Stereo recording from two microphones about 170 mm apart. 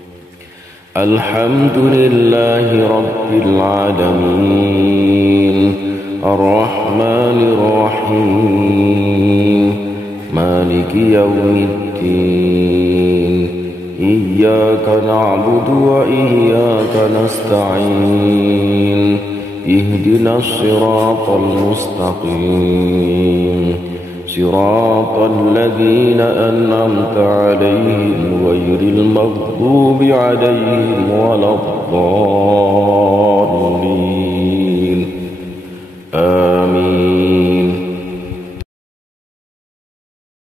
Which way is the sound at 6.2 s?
10° right (ahead or behind).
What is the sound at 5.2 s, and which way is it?
Mantra, 15° right (ahead or behind).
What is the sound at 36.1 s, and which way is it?
Mantra, 10° right (ahead or behind).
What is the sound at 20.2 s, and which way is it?
Mantra, 15° right (ahead or behind).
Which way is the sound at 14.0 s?
15° right (ahead or behind).